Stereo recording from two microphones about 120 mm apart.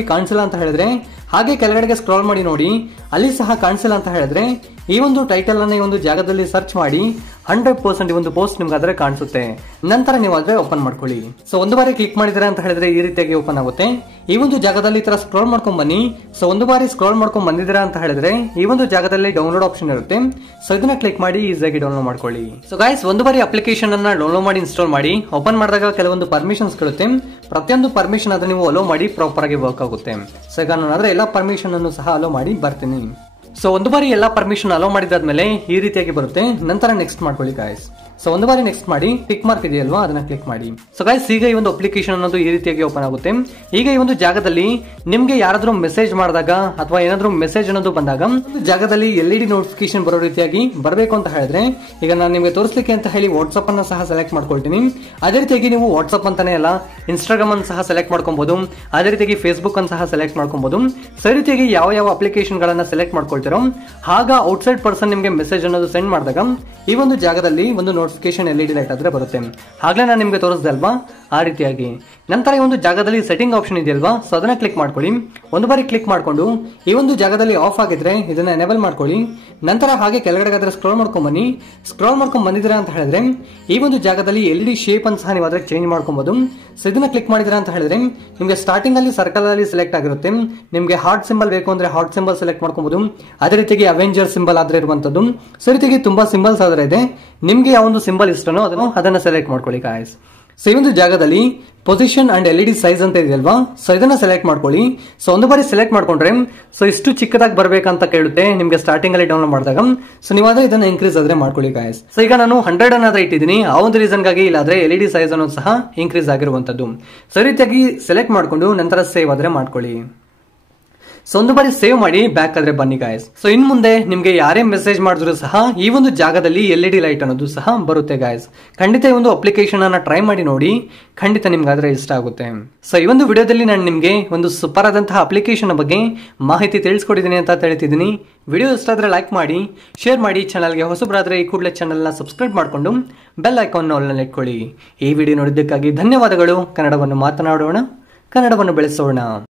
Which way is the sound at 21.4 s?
15° left (ahead or behind).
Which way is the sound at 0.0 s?
35° left (ahead or behind).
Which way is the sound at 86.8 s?
40° left (ahead or behind).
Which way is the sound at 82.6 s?
45° left (ahead or behind).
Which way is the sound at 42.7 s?
Centre (ahead or behind).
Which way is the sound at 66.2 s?
25° left (ahead or behind).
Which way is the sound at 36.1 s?
35° left (ahead or behind).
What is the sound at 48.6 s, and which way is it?
Speech, 30° left (ahead or behind).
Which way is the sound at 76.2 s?
40° left (ahead or behind).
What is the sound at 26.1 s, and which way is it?
Speech, 35° left (ahead or behind).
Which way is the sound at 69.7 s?
10° left (ahead or behind).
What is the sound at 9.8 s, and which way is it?
Speech, 30° left (ahead or behind).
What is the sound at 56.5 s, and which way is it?
Speech, 15° left (ahead or behind).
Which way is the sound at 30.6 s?
30° left (ahead or behind).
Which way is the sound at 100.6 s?
40° left (ahead or behind).